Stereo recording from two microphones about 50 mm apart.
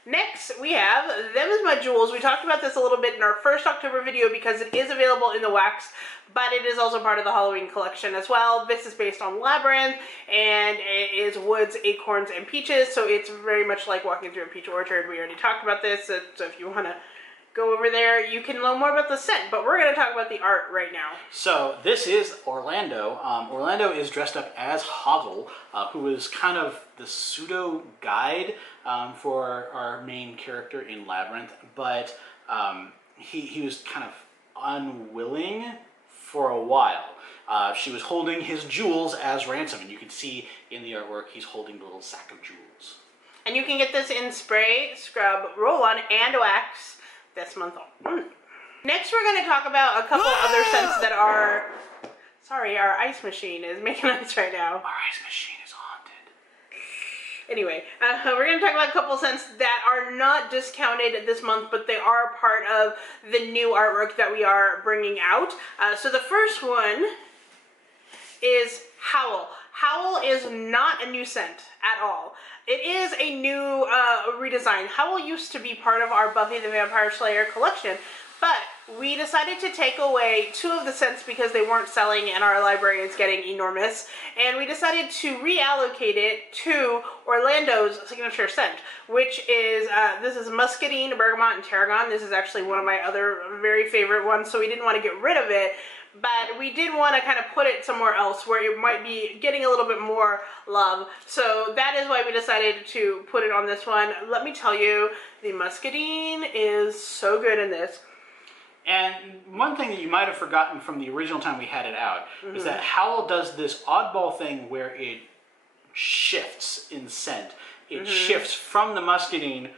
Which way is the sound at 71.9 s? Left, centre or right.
Centre.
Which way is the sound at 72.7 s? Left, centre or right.
Centre.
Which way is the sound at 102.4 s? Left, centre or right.
Left.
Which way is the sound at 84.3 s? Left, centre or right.
Centre.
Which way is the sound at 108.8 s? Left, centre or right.
Centre.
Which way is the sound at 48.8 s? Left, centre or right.
Centre.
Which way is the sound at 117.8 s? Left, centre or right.
Centre.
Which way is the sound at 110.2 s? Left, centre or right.
Centre.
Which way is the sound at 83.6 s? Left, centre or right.
Centre.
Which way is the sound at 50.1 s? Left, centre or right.
Centre.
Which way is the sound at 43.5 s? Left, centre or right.
Centre.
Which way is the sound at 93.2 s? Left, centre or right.
Centre.